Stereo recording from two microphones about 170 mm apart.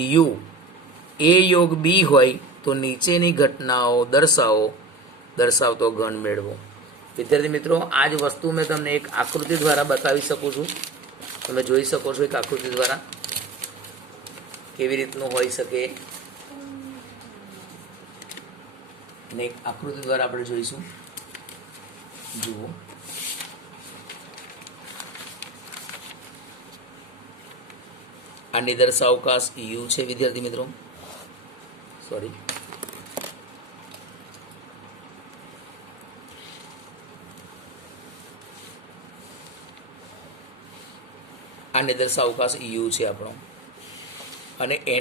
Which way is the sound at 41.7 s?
40° left (ahead or behind).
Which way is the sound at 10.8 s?
45° right (ahead or behind).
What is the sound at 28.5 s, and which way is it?
Speech, 40° left (ahead or behind).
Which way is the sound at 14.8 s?
Centre (ahead or behind).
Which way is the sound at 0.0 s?
30° left (ahead or behind).